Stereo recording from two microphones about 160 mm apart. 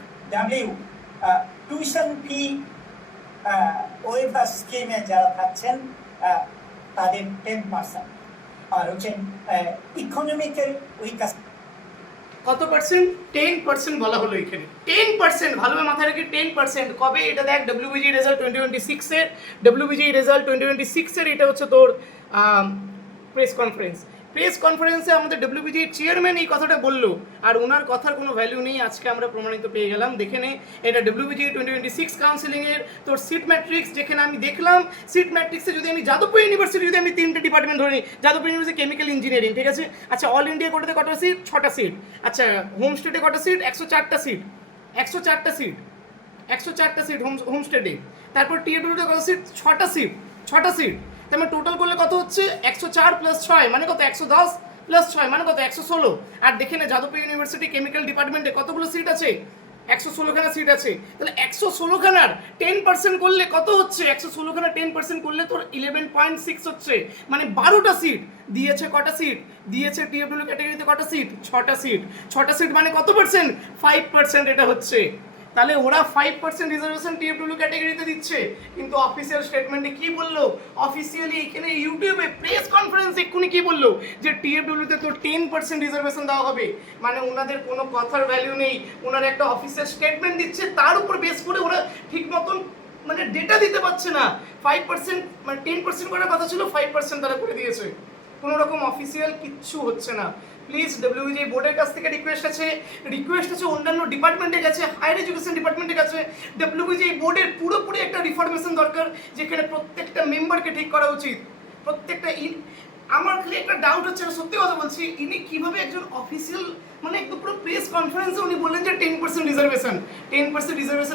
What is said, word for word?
W tuition fee waiver স্কিমে যারা থাকছেন তাদের টেন পার্সেন্ট, আর হচ্ছে ইকোনমিক্যাল উইকার কত পার্সেন্ট? টেন পার্সেন্ট বলা হলো এখানে, টেন পার্সেন্ট ভালোভাবে মাথায় রেখে টেন পার্সেন্ট কবে এটা দেখ ডব্লিউবিজি রেজাল্ট টোয়েন্টি টোয়েন্টি সিক্সের ডব্লিউবিজি রেজাল্ট টোয়েন্টি টোয়েন্টি সিক্সের এটা হচ্ছে তোর প্রেস কনফারেন্স প্রেস কনফারেন্সে আমাদের ডব্লিউবিজির চেয়ারম্যান এই কথাটা বললো, আর ওনার কথার কোনো ভ্যালু নেই, আজকে আমরা প্রমাণিত পেয়ে গেলাম। দেখে নে এটা ডব্লিউবিজি টোয়েন্টি টোয়েন্টি সিক্স কাউন্সিলিংয়ের তোর সিট ম্যাট্রিক্স, যেখানে আমি দেখলাম সিট ম্যাট্রিক্সে যদি আমি যাদবপুর ইউনিভার্সিটি যদি আমি তিনটে ডিপার্টমেন্ট ধরে নিই, যাদবপুর ইউনিভার্সিটি কেমিক্যাল ইঞ্জিনিয়ারিং, ঠিক আছে, আচ্ছা অল ইন্ডিয়া কোটাতে কটা সিট? ছটা সিট। আচ্ছা হোম স্টেটে কটা সিট? একশো চারটা সিট একশো চারটা সিট একশো চারটা সিট হোম হোম স্টেটে। তারপর টিএডব্লিউতে কত সিট? ছটা সিট ছটা সিট তার মানে টোটাল করলে কত হচ্ছে? একশো চার প্লাস ছয় মানে কত? একশো দশ প্লাস ছয় মানে কত? একশো ষোলো। আর দেখে না যাদবপুর ইউনিভার্সিটি কেমিক্যাল ডিপার্টমেন্টে কতগুলো সিট আছে? একশো ষোলোখানা সিট আছে। তাহলে একশো ষোলোখানার টেন পার্সেন্ট করলে কত হচ্ছে? একশো ষোলোখানা টেন পার্সেন্ট করলে তোর ইলেভেন পয়েন্ট সিক্স হচ্ছে, মানে বারোটা সিট দিয়েছে। কটা সিট দিয়েছে? টিএডব্লিউ ক্যাটাগরিতে কটা সিট? ছটা সিট ছটা সিট মানে কত পার্সেন্ট? ফাইভ পার্সেন্ট এটা হচ্ছে। তাহলে ওরা ফাইভ পার্সেন্ট রিজার্ভেশন টিএফডব্লিউ ক্যাটাগরিতে দিচ্ছে, কিন্তু অফিসিয়াল স্টেটমেন্টে কি বললো? অফিসিয়ালি এখানে ইউটিউবে প্রেস কনফারেন্স এক্ষুনি কি বললো? যে টিএফডব্লিউতে তো টেন পার্সেন্ট রিজার্ভেশন দেওয়া হবে। মানে ওনাদের কোনো কথার ভ্যালু নেই, ওনারা একটা অফিসিয়াল স্টেটমেন্ট দিচ্ছে, তার উপর বেস করে ওরা ঠিক মতন মানে ডেটা দিতে পারছে না। ফাইভ পার্সেন্ট মানে টেন পার্সেন্ট করার কথা ছিল, ফাইভ পার্সেন্ট তারা করে দিয়েছে। কোনো রকম অফিসিয়াল কিচ্ছু হচ্ছে না। প্লিজ ডব্লিউবিজি বোর্ডের কাছ থেকে রিকোয়েস্ট আছে রিকোয়েস্ট আছে অন্যান্য ডিপার্টমেন্টের কাছে, হায়ার এডুকেশন ডিপার্টমেন্টের কাছে, ডব্লিউবিজি বোর্ডের পুরোপুরি একটা রিফরমেশন দরকার, যেখানে প্রত্যেকটা মেম্বারকে ঠিক করা উচিত। প্রত্যেকটা আমার খালি একটা ডাউট হচ্ছে, সত্যি কথা বলছি, ইনি কীভাবে একজন অফিসিয়াল মানে একদম পুরো প্রেস কনফারেন্সে উনি বললেন যে ten percent reservation ten percent reservation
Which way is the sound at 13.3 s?
5° left (ahead or behind).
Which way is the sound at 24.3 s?
55° right (ahead or behind).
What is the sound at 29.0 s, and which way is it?
A woman's voice, 55° right (ahead or behind).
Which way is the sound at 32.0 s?
55° right (ahead or behind).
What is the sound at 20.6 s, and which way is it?
A man's voice, 75° right (ahead or behind).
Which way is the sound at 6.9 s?
10° left (ahead or behind).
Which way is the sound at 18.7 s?
65° right (ahead or behind).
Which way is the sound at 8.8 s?
15° left (ahead or behind).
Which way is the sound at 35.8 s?
50° right (ahead or behind).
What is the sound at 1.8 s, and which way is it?
A woman's voice, 15° left (ahead or behind).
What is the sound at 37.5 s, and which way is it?
A man's voice, 70° right (ahead or behind).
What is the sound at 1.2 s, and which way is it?
A woman's voice, 5° right (ahead or behind).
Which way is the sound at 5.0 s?
15° left (ahead or behind).